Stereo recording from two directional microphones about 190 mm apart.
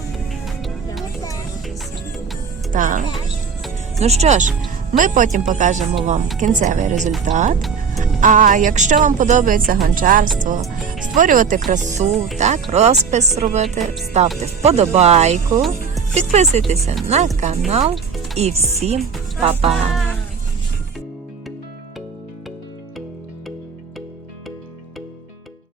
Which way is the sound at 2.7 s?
45° right (ahead or behind).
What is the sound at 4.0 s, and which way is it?
Speech, 35° right (ahead or behind).